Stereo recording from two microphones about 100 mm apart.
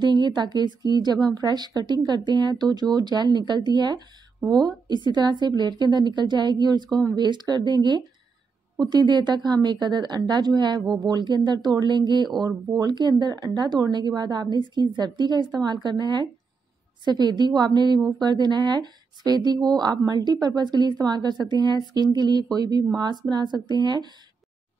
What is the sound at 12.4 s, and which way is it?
A woman's voice, 45° right (ahead or behind).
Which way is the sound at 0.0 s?
45° right (ahead or behind).